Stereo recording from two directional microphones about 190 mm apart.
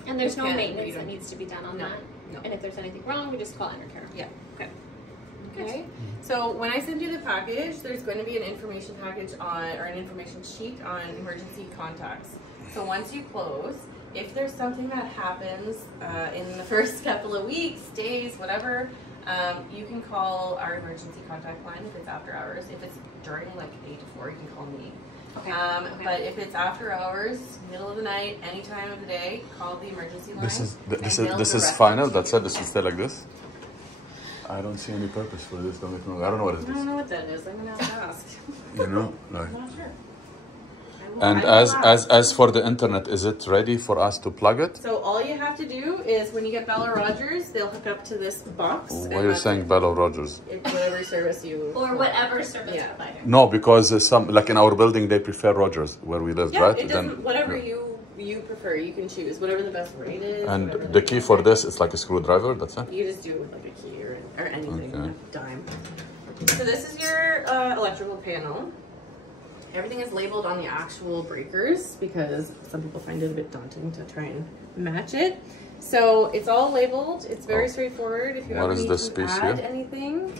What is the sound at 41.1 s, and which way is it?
A man's voice, 25° left (ahead or behind).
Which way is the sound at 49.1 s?
20° left (ahead or behind).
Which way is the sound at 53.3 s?
15° left (ahead or behind).